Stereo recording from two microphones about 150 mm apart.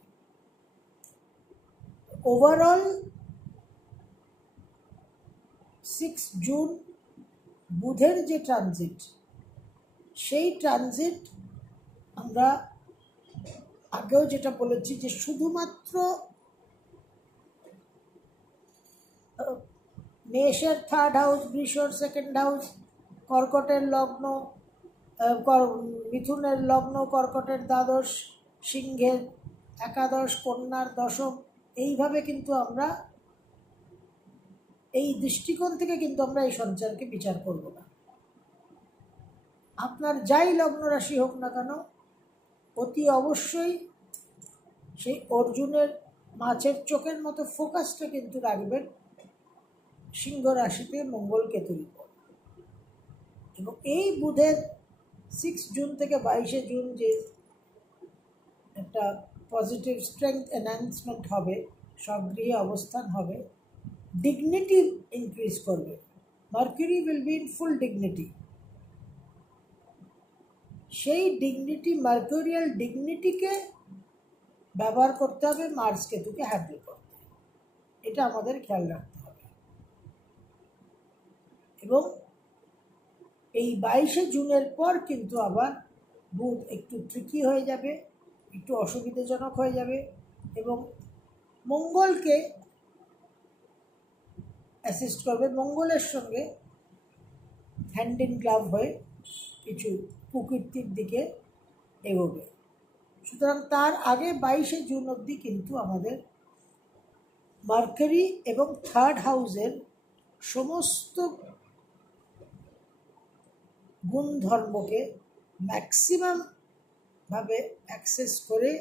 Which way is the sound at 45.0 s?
10° left (ahead or behind).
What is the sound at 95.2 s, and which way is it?
Speech, 5° left (ahead or behind).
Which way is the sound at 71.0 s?
5° left (ahead or behind).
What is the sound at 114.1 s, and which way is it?
Speech, 5° left (ahead or behind).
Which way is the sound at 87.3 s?
5° left (ahead or behind).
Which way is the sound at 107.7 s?
5° left (ahead or behind).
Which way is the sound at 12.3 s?
10° left (ahead or behind).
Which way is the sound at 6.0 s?
10° left (ahead or behind).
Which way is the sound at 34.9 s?
5° left (ahead or behind).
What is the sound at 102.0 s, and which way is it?
Speech, 5° left (ahead or behind).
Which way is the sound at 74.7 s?
5° left (ahead or behind).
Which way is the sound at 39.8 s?
10° left (ahead or behind).